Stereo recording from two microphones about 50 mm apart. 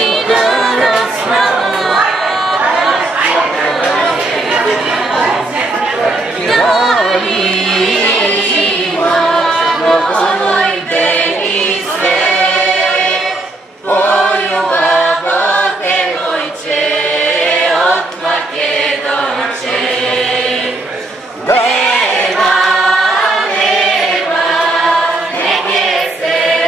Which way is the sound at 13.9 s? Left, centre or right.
Left.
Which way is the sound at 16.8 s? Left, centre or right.
Left.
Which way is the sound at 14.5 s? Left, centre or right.
Left.